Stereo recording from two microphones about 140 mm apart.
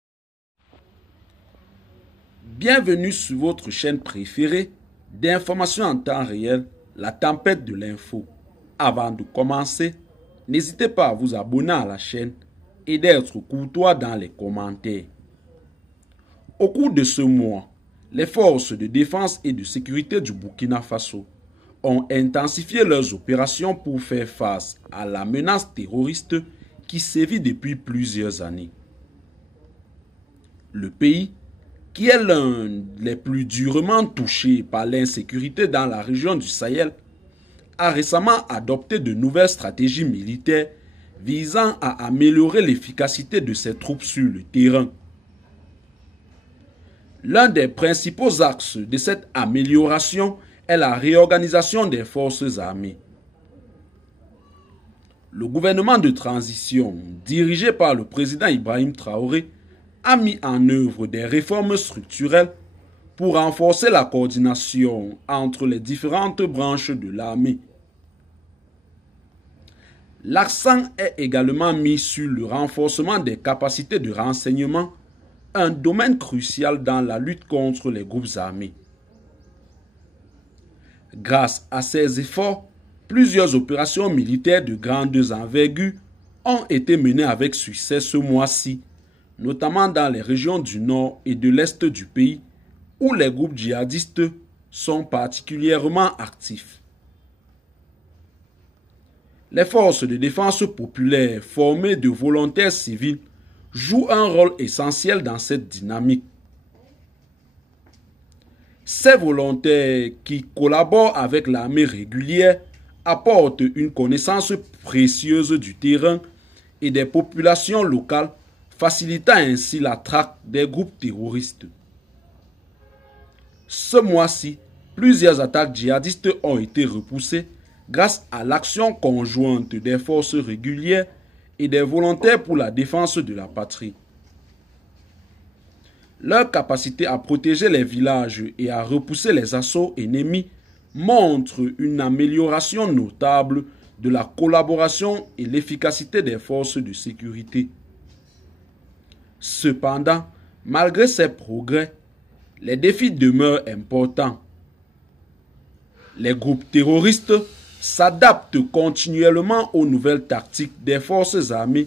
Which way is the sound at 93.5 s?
10° right (ahead or behind).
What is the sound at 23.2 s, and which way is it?
A man's voice, 10° right (ahead or behind).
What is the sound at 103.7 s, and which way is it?
Speech, 15° right (ahead or behind).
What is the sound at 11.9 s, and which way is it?
Speech, 10° right (ahead or behind).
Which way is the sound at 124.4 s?
40° left (ahead or behind).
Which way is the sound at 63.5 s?
10° right (ahead or behind).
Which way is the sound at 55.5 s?
40° left (ahead or behind).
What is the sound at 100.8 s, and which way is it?
Speech, 45° left (ahead or behind).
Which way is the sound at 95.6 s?
45° left (ahead or behind).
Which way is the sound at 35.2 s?
5° right (ahead or behind).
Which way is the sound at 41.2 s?
45° left (ahead or behind).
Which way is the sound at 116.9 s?
45° left (ahead or behind).